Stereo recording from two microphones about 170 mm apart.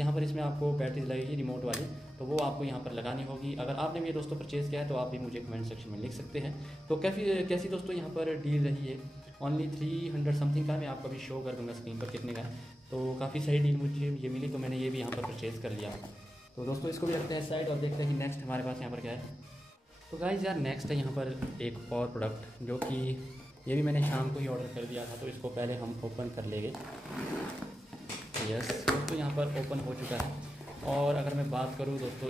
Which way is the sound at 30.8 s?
5° right (ahead or behind).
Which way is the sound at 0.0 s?
Centre (ahead or behind).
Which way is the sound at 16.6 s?
20° left (ahead or behind).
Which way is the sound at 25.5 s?
15° right (ahead or behind).